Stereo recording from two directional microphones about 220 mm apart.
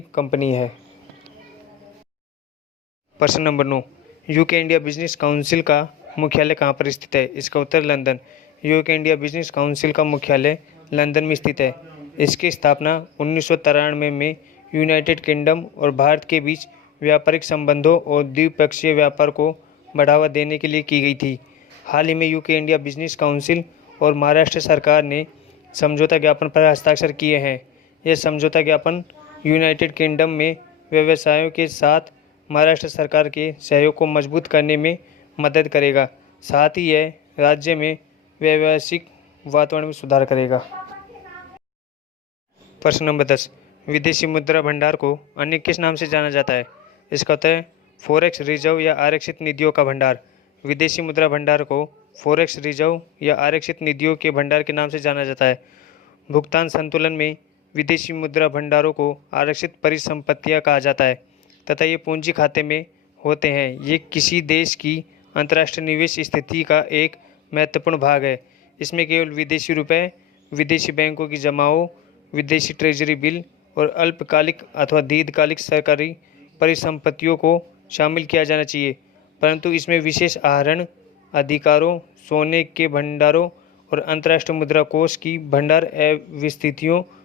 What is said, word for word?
Company है। प्रश्न number नौ, UK India business council का मुख्यालय कहाँ पर स्थित है? इसका उत्तर London. UK India business council का मुख्यालय लंदन में स्थित है। इसकी स्थापना उन्नीस सौ तिरानवे में यूनाइटेड किंगडम और भारत के बीच व्यापारिक संबंधों और द्विपक्षीय व्यापार को बढ़ावा देने के लिए की गई थी। हाल ही में यूके इंडिया बिजनेस काउंसिल और महाराष्ट्र सरकार ने समझौता ज्ञापन पर हस्ताक्षर किए हैं। यह समझौता ज्ञापन यूनाइटेड किंगडम में व्यवसायों के साथ महाराष्ट्र सरकार के सहयोग को मजबूत करने में मदद करेगा। साथ ही यह राज्य में व्यावसायिक वातावरण में सुधार करेगा। प्रश्न नंबर दस, विदेशी मुद्रा भंडार को अन्य किस नाम से जाना जाता है? इसका उत्तर है फॉरेक्स रिजर्व या आरक्षित निधियों का भंडार। विदेशी मुद्रा भंडार को फॉरेक्स रिजर्व या आरक्षित निधियों के भंडार के नाम से जाना जाता है। भुगतान संतुलन में विदेशी मुद्रा भंडारों को आरक्षित परिसंपत्तियां कहा जाता है तथा ये पूंजी खाते में होते हैं। ये किसी देश की अंतर्राष्ट्रीय निवेश स्थिति का एक महत्वपूर्ण भाग है। इसमें केवल विदेशी रुपए, विदेशी बैंकों की जमाओं, विदेशी ट्रेजरी बिल और अल्पकालिक अथवा दीर्घकालिक सरकारी परिसंपत्तियों को शामिल किया जाना चाहिए, परंतु इसमें विशेष आहरण अधिकारों, सोने के भंडारों और अंतर्राष्ट्रीय मुद्रा कोष की भंडार अवस्थितियों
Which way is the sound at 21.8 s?
35° left (ahead or behind).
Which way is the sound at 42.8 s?
35° left (ahead or behind).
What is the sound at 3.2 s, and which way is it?
Speech, 40° left (ahead or behind).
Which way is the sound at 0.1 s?
35° left (ahead or behind).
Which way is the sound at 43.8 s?
35° left (ahead or behind).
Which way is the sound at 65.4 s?
35° left (ahead or behind).